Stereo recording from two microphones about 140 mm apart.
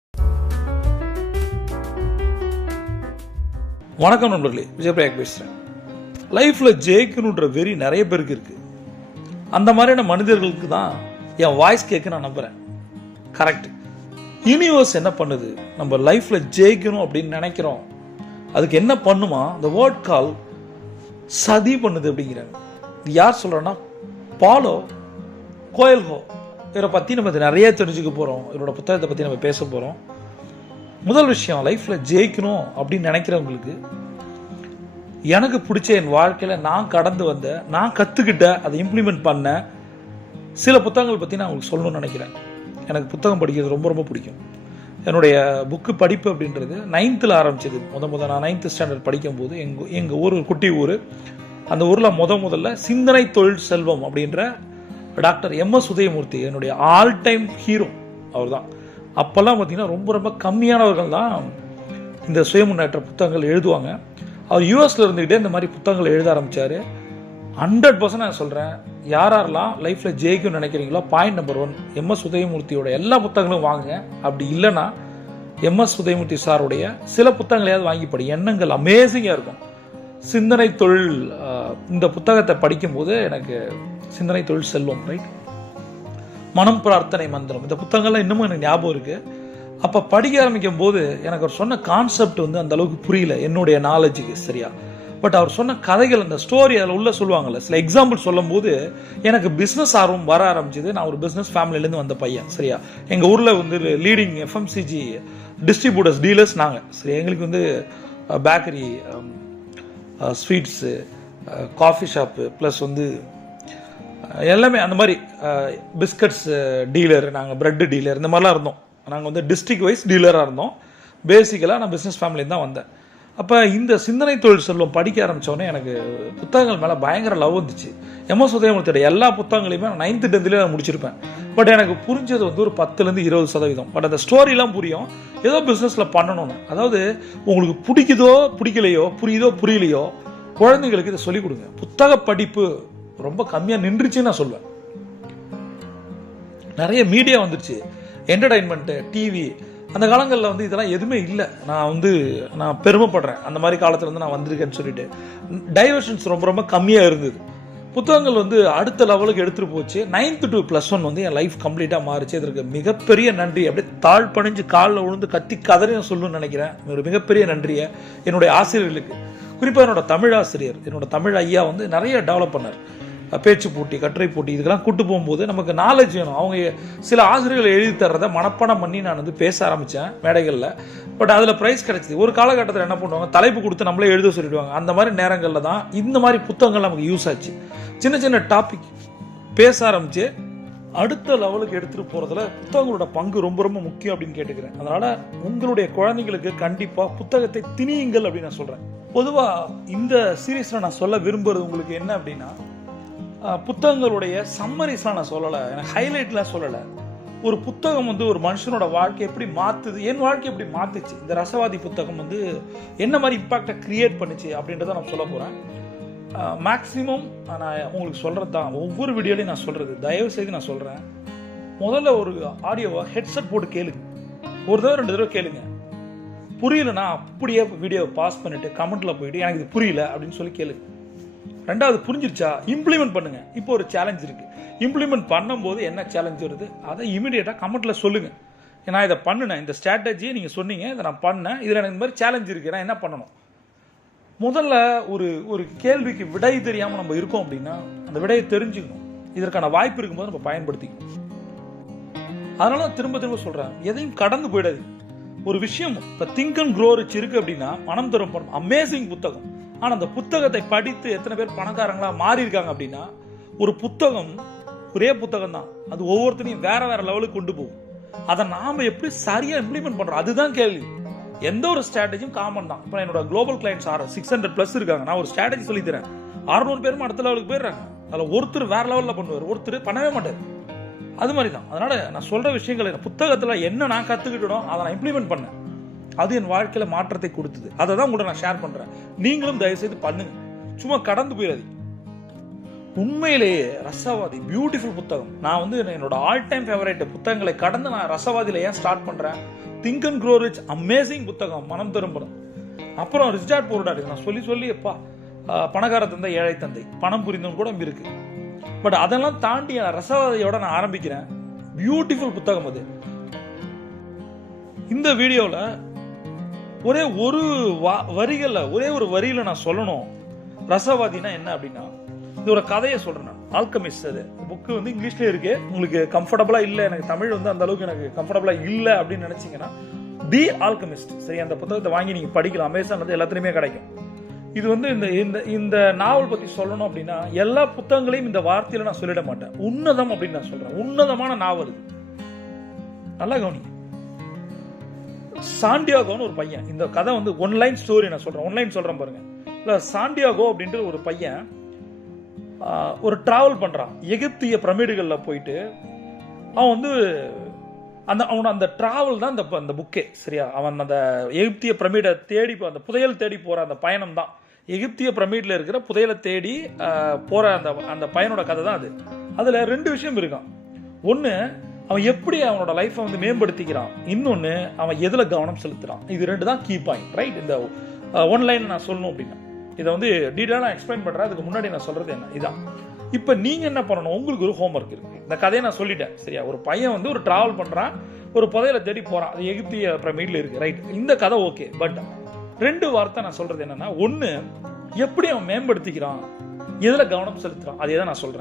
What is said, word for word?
வணக்கம் நண்பர்களே, விஜயபிரகாஷ் பேசுகிறேன். லைஃப்பில் ஜெயிக்கணுன்ற வெறி நிறைய பேருக்கு இருக்குது. அந்த மாதிரியான மனிதர்களுக்கு தான் என் வாய்ஸ் கேட்க நான் நம்புகிறேன். கரெக்ட். யூனிவர்ஸ் என்ன பண்ணுது, நம்ம லைஃப்பில் ஜெயிக்கணும் அப்படின்னு நினைக்கிறோம், அதுக்கு என்ன பண்ணுமா, இந்த வேர்ட் கால் சதி பண்ணுது அப்படிங்கிறாங்க. இது யார் சொல்கிறேன்னா, பாலோ கோயல்ஹோ. இவரை பற்றி நம்ம நிறைய தெரிஞ்சுக்க போகிறோம். இவரோட புத்தகத்தை பற்றி நம்ம பேச போகிறோம். முதல் விஷயம், லைஃப்பில் ஜெயிக்கணும் அப்படின்னு நினைக்கிறவங்களுக்கு எனக்கு பிடிச்ச என் வாழ்க்கையில் நான் கடந்து வந்த, நான் கற்றுக்கிட்ட, அதை இம்ப்ளிமெண்ட் பண்ண சில புத்தகங்கள் பற்றி நான் உங்களுக்கு சொல்லணும்னு நினைக்கிறேன். எனக்கு புத்தகம் படிக்கிறது ரொம்ப ரொம்ப பிடிக்கும். என்னுடைய புக்கு படிப்பு அப்படின்றது நைன்த்தில் ஆரம்பிச்சது. முத முத நான் நைன்த்து ஸ்டாண்டர்ட் படிக்கும்போது எங்கள் எங்கள் ஊர் ஒரு குட்டி ஊர். அந்த ஊரில் முத முதல்ல சிந்தனை தொழில் செல்வம் அப்படின்ற டாக்டர் எம் எஸ் உதயமூர்த்தி என்னுடைய ஆல் டைம் ஹீரோ அவர் தான். அப்போல்லாம் பார்த்திங்கன்னா ரொம்ப ரொம்ப கம்மியானவர்கள் தான் இந்த சுயமுன்னேற்ற புத்தகங்கள் எழுதுவாங்க. அவர் யூஎஸில் இருந்துக்கிட்டே இந்த மாதிரி புத்தகங்கள் எழுத ஆரம்பித்தார். ஹண்ட்ரட் பர்சன்ட் நான் சொல்கிறேன், யார் யாரெல்லாம் லைஃப்பில் ஜெயிக்கும்னு நினைக்கிறீங்களோ, point number one, M S உதயமூர்த்தியோட எல்லா புத்தகங்களும் வாங்குங்க. அப்படி இல்லைன்னா எம் எஸ் உதயமூர்த்தி சாருடைய சில புத்தகங்களையாவது வாங்கி படி. எண்ணங்கள் அமேசிங்காக இருக்கும். சிந்தனை தொழில், இந்த புத்தகத்தை படிக்கும்போது எனக்கு சிந்தனை தொழில் செல்வம், ரைட், மனம் பிரார்த்தனை மந்திரம், இந்த புத்தகங்கள்லாம் இன்னமும் எனக்கு ஞாபகம் இருக்குது. அப்போ படிக்க ஆரம்பிக்கும் போது எனக்கு அவர் சொன்ன கான்செப்ட் வந்து அந்த அளவுக்கு புரியல என்னுடைய நாலேஜுக்கு சரியா. பட் அவர் சொன்ன கதைகள், அந்த ஸ்டோரி அதில் உள்ள சொல்லுவாங்கல்ல, சில எக்ஸாம்பிள் சொல்லும் போது எனக்கு பிஸ்னஸ் ஆர்வம் வர ஆரம்பிச்சது. நான் ஒரு பிஸ்னஸ் ஃபேமிலியிலேருந்து வந்த பையன் சரியா. எங்கள் ஊரில் வந்து லீடிங் எஃப்எம்சிஜி டிஸ்ட்ரிபியூட்டர்ஸ் டீலர்ஸ் நாங்கள் சரி. எங்களுக்கு வந்து bakery, sweets, coffee shop, plus வந்து எல்லாமே அந்த மாதிரி பிஸ்கட்ஸ் டீலர், நாங்கள் ப்ரெட்டு டீலர், இந்த மாதிரிலாம் இருந்தோம். நாங்கள் வந்து டிஸ்ட்ரிக்ட் வைஸ் டீலராக இருந்தோம். பேசிக்கலாக நான் பிஸ்னஸ் ஃபேமிலியில் தான் வந்தேன். அப்போ இந்த சிந்தனை தொழில் செல்வம் படிக்க ஆரம்பித்தோடனே எனக்கு புத்தகங்கள் மேலே பயங்கர லவ் வந்துச்சு. எம் எஸ் உதயமூர்த்தியோட எல்லா புத்தகங்களையுமே நான் நைன்த்து டென்த்துலேயே நான் முடிச்சிருப்பேன். பட் எனக்கு புரிஞ்சது வந்து ஒரு பத்துலேருந்து இருபது சதவீதம். பட் அந்த ஸ்டோரிலாம் புரியும், ஏதோ பிஸ்னஸில் பண்ணணும்னு. அதாவது உங்களுக்கு பிடிக்குதோ பிடிக்கலையோ, புரியுதோ புரியலையோ, குழந்தைங்களுக்கு இதை சொல்லிக் கொடுங்க. புத்தக படிப்பு ரொம்ப கம்மியாக நின்றுச்சுன்னு நான் சொல்லுவேன். நிறைய மீடியா வந்துருச்சு, என்டர்டைன்மெண்ட்டு, டிவி. அந்த காலங்களில் வந்து இதெல்லாம் எதுவுமே இல்லை. நான் வந்து நான் பெருமைப்படுறேன் அந்த மாதிரி காலத்தில் வந்து நான் வந்திருக்கேன்னு சொல்லிட்டு. டைவர்ஷன்ஸ் ரொம்ப ரொம்ப கம்மியாக இருந்தது. புத்தகங்கள் வந்து அடுத்த லெவலுக்கு எடுத்துகிட்டு போச்சு. நைன்த்து டு ப்ளஸ் ஒன் வந்து என் லைஃப் கம்ப்ளீட்டாக மாறிச்சு. இதற்கு மிகப்பெரிய நன்றி. அப்படியே தாழ் பணிஞ்சு காலில் விழுந்து கத்தி கதறையும் சொல்லணும்னு நினைக்கிறேன். ஒரு மிகப்பெரிய நன்றியை என்னுடைய ஆசிரியர்களுக்கு, குறிப்பாக என்னோட தமிழ் ஆசிரியர், என்னோட தமிழ் ஐயா வந்து நிறைய டெவலப் பண்ணார். பேச்சு போட்டி, கட்டுரை போட்டி, இதுக்கெல்லாம் கூட்டு போகும்போது நமக்கு நாலேஜ் வேணும். அவங்க சில ஆசிரியர்கள் எழுதி தர்றதை மனப்பாடம் பண்ணி நான் வந்து பேச ஆரம்பித்தேன் மேடைகளில். பட் அதில் ப்ரைஸ் கிடைச்சிது. ஒரு காலகட்டத்தில் என்ன பண்ணுவாங்க, தலைப்பு கொடுத்து நம்மளே எழுத சொல்லிடுவாங்க. அந்த மாதிரி நேரங்களில் தான் இந்த மாதிரி புத்தகங்கள் நமக்கு யூஸ் ஆச்சு. சின்ன சின்ன டாபிக் பேச ஆரம்பித்து அடுத்த லெவலுக்கு எடுத்துகிட்டு போகிறதுல புத்தகங்களோட பங்கு ரொம்ப ரொம்ப முக்கியம் அப்படின்னு கேட்டுக்கிறேன். அதனால் உங்களுடைய குழந்தைங்களுக்கு கண்டிப்பாக புத்தகத்தை திணியுங்கள் அப்படின்னு நான் சொல்கிறேன். பொதுவாக இந்த சீரீஸில் நான் சொல்ல விரும்புகிறது உங்களுக்கு என்ன அப்படின்னா, புத்தகங்களுடைய சம்மரிஸ்லாம் நான் சொல்லலை, எனக்கு ஹைலைட்லாம் சொல்லலை. ஒரு புத்தகம் வந்து ஒரு மனுஷனோட வாழ்க்கை எப்படி மாற்றுது, என் வாழ்க்கை எப்படி மாற்றுச்சு, இந்த ரசவாதி புத்தகம் வந்து என்ன மாதிரி இம்பாக்டை க்ரியேட் பண்ணுச்சு அப்படின்றத நான் சொல்ல போகிறேன். மேக்ஸிமம் நான் உங்களுக்கு சொல்கிறது தான், ஒவ்வொரு வீடியோலையும் நான் சொல்கிறது, தயவு செய்து நான் சொல்கிறேன், முதல்ல ஒரு ஆடியோவை ஹெட்செட் போட்டு கேளுங்க, ஒரு தடவை ரெண்டு தடவை கேளுங்க. புரியலன்னா அப்படியே வீடியோவை பாஸ் பண்ணிவிட்டு கமெண்ட்டில் போயிட்டு எனக்கு இது புரியல அப்படின்னு சொல்லி கேளுங்க. ரெண்டாவது, புரிஞ்சிருச்சா இம்ப்ளிமெண்ட் பண்ணுங்கள். இப்போ ஒரு சேலஞ்ச் இருக்குது, இம்ப்ளிமெண்ட் பண்ணும்போது என்ன சேலஞ்ச் வருது அதை இமீடியட்டாக கமெண்ட்டில் சொல்லுங்கள். நான் இதை பண்ணினேன், இந்த ஸ்ட்ராட்டஜியை நீங்கள் சொன்னீங்க, இதை நான் பண்ணேன், இதில் எனக்கு இந்த மாதிரி சேலஞ்ச் இருக்குது, நான் என்ன பண்ணணும். முதல்ல ஒரு ஒரு கேள்விக்கு விடை தெரியாமல் நம்ம இருக்கோம் அப்படின்னா அந்த விடையை தெரிஞ்சுக்கணும், இதற்கான வாய்ப்பு இருக்கும்போது நம்ம பயன்படுத்திக்கணும். அதனால திரும்ப திரும்ப சொல்கிறேன், எதையும் கடந்து போயிடாது. ஒரு விஷயம் இப்போ திங்க் அண்ட் க்ரோ ரிச் இருக்குது அப்படின்னா மனம் தரும் பணம் அமேசிங் புத்தகம். ஆனால் அந்த புத்தகத்தை படித்து எத்தனை பேர் பணக்காரங்களா மாறி இருக்காங்க அப்படின்னா, ஒரு புத்தகம் ஒரே புத்தகம் தான், அது ஒவ்வொருத்தரையும் வேற வேற லெவலுக்கு கொண்டு போகும். அதை நாம் எப்படி சரியாக இம்ப்ளிமெண்ட் பண்ணுறோம் அதுதான் கேள்வி. எந்த ஒரு ஸ்ட்ராட்டஜியும் காமன் தான். இப்போ என்னோட குளோபல் கிளைண்ட்ஸ் ஆறு சிக்ஸ் ஹண்ட்ரட் ப்ளஸ் இருக்காங்க, நான் ஒரு ஸ்ட்ராட்டஜி சொல்லி தரேன், அறுநூறு பேரும் அடுத்த லெவலுக்கு போயிடுறாங்க. அதில் ஒருத்தர் வேற லெவலில் பண்ணுவார், ஒருத்தர் பண்ணவே மாட்டார். அது மாதிரி தான். அதனால நான் சொல்கிற விஷயங்கள் புத்தகத்தில் என்ன நான் கற்றுக்கிட்டோம் அதை நான் இம்ப்ளிமெண்ட் பண்ணேன், அது என் வாழ்க்கையில் மாற்றத்தை கொடுத்தது. அதை தான் உங்கள்கிட்ட நான் ஷேர் பண்ணுறேன். நீங்களும் தயவுசெய்து பண்ணுங்க, சும்மா கடந்து போயிடாது. உண்மையிலேயே ரசவாதி பியூட்டிஃபுல் புத்தகம். நான் வந்து என்னோட ஆல் டைம் ஃபேவரேட் புத்தகங்களை கடந்து நான் ரசவாதியில் ஏன் ஸ்டார்ட் பண்ணுறேன். Think and grow rich amazing புத்தகம், மனம் தரும் பணம். அப்புறம் ரிச் டாட் புவர் டாட் நான் சொல்லி சொல்லி எப்பா பணக்கார தந்தை ஏழை தந்தை பணம் புரிந்தவன் கூட இருக்கு. பட் அதெல்லாம் தாண்டி ரசவாதியோட நான் ஆரம்பிக்கிறேன். பியூட்டிஃபுல் புத்தகம் அது. இந்த வீடியோவில் ஒரே ஒரு வரிகள்ல ஒரே ஒரு வரியில நான் சொல்லணும் ரசவாதினா என்ன அப்படின்னா, இது ஒரு கதையை சொல்றேன் நான். ஆல்கமிஸ்ட், அது புக்கு வந்து இங்கிலீஷ்ல இருக்கு, உங்களுக்கு கம்ஃபர்டபுளா இல்லை, எனக்கு தமிழ் வந்து அந்த அளவுக்கு எனக்கு கம்ஃபர்டபுளா இல்லை அப்படின்னு நினைச்சீங்கன்னா தி ஆல்கமிஸ்ட், சரி, அந்த புத்தகத்தை வாங்கி நீங்க படிக்கலாம். அமேசான் வந்து எல்லாத்துலயுமே கிடைக்கும். இது வந்து இந்த இந்த நாவல் பத்தி சொல்லணும் அப்படின்னா எல்லா புத்தகங்களையும் இந்த வார்த்தையில நான் சொல்லிட மாட்டேன். உன்னதம் அப்படின்னு நான் சொல்றேன். உன்னதமான நாவல் இது. நல்லா கவனிங்க. சாண்டியாகோன்னு ஒரு பையன், இந்த கதை வந்து ஒன்லைன் ஸ்டோரி நான் சொல்றேன், ஒன்லைன் சொல்றேன் பாருங்க. இல்ல, சாண்டியாகோ அப்படின்ற ஒரு பையன் ஒரு டிராவல் பண்றான் எகிப்திய பிரமிடுகள்ல போயிட்டு. அவன் வந்து அந்த அவன் அந்த டிராவல் தான் அந்த புக்கே, சரியா? அவன் அந்த எகிப்திய பிரமிடை தேடி அந்த புதையல் தேடி போற அந்த பயணம் தான், எகிப்திய பிரமிட்ல இருக்கிற புதையலை தேடி போற அந்த அந்த பையனோட கதை தான் அது. அதுல ரெண்டு விஷயம் இருக்கான். ஒன்னு, அவன் எப்படி அவனோட லைஃப்பை வந்து மேம்படுத்திக்கிறான், இன்னொன்னு அவன் எதுல கவனம் செலுத்துறான். இது ரெண்டு தான் கீ பாயிண்ட், ரைட்? இந்த ஒன்லைன் நான் சொல்லணும் அப்படின்னா இதை வந்து டீட்டெயிலாக நான் எக்ஸ்பிளைன் பண்றேன். அதுக்கு முன்னாடி நான் சொல்றது என்ன இதான். இப்ப நீங்க என்ன பண்ணணும், உங்களுக்கு ஒரு ஹோம்ஒர்க் இருக்கு. இந்த கதையை நான் சொல்லிட்டேன், சரியா? ஒரு பையன் வந்து ஒரு டிராவல் பண்றான், ஒரு புதையலை தேடி போறான், அது எகிப்திய பிரமிட்ல இருக்கு, ரைட்? இந்த கதை ஓகே. பட் ரெண்டு வார்த்தை நான் சொல்றது என்னன்னா, ஒன்னு எப்படி அவன் மேம்படுத்திக்கிறான், எதுல கவனம் செலுத்துறான், அதே தான் நான் சொல்றேன்.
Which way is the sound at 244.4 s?
10° right (ahead or behind).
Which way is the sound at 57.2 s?
15° right (ahead or behind).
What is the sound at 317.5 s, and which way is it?
Speech, 15° left (ahead or behind).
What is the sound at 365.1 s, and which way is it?
Speech, 10° left (ahead or behind).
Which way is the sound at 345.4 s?
10° right (ahead or behind).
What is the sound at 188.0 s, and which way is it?
Speech, centre (ahead or behind).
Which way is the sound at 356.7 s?
10° right (ahead or behind).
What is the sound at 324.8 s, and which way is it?
A man's voice, 5° right (ahead or behind).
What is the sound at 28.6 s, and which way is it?
Speech, 5° right (ahead or behind).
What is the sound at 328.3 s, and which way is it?
A man's voice, 10° right (ahead or behind).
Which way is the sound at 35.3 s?
10° right (ahead or behind).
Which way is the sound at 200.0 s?
15° right (ahead or behind).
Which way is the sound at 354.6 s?
10° left (ahead or behind).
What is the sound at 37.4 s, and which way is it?
A man's voice, 5° left (ahead or behind).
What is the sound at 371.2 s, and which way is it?
Speech, 10° left (ahead or behind).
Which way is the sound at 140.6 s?
10° right (ahead or behind).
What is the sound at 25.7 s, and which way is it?
A man's voice, centre (ahead or behind).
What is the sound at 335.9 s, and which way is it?
A man's voice, 10° right (ahead or behind).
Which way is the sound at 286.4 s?
20° right (ahead or behind).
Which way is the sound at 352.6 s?
10° right (ahead or behind).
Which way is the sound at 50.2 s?
5° left (ahead or behind).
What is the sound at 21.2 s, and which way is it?
A man's voice, centre (ahead or behind).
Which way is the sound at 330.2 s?
10° right (ahead or behind).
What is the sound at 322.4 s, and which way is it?
A man's voice, 10° right (ahead or behind).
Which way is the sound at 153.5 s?
5° right (ahead or behind).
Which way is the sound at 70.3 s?
10° right (ahead or behind).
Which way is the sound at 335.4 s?
15° left (ahead or behind).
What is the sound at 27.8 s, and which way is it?
A man's voice, 20° right (ahead or behind).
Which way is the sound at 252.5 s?
10° right (ahead or behind).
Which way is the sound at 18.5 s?
Centre (ahead or behind).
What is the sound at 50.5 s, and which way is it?
A man's voice, 5° right (ahead or behind).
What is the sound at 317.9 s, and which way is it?
A man's voice, 5° right (ahead or behind).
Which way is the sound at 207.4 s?
15° left (ahead or behind).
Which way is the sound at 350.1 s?
10° right (ahead or behind).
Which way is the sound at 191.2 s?
15° right (ahead or behind).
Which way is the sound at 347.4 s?
10° right (ahead or behind).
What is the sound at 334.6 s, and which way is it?
A man's voice, 10° right (ahead or behind).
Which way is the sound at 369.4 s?
15° left (ahead or behind).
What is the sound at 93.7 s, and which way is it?
A man's voice, 5° right (ahead or behind).